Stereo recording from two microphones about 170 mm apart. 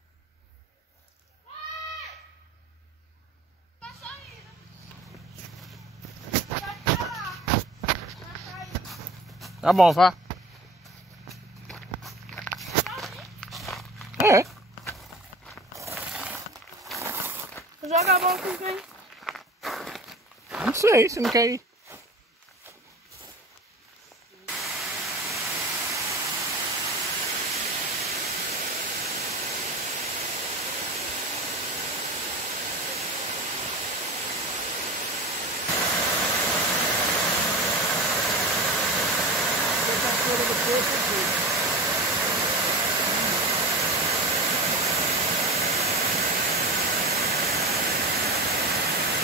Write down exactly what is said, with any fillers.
Tá bom, vá. É. Joga a bola com quem? Não sei, se não quer ir.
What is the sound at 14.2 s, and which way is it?
Dog, 15° right (ahead or behind).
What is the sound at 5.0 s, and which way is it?
Walk, centre (ahead or behind).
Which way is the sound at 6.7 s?
Centre (ahead or behind).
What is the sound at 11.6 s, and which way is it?
Walk, centre (ahead or behind).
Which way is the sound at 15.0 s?
Centre (ahead or behind).